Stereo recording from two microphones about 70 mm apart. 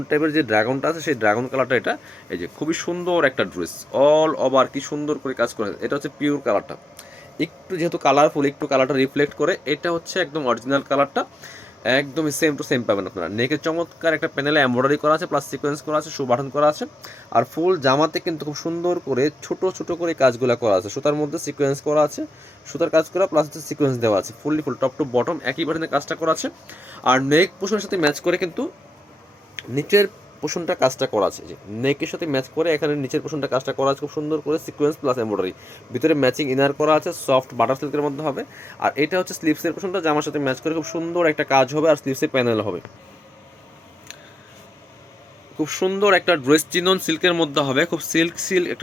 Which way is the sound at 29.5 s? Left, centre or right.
Right.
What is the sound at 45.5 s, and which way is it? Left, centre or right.
Speech, right.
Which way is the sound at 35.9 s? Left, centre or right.
Right.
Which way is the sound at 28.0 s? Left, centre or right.
Centre.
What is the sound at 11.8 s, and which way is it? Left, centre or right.
Speech, right.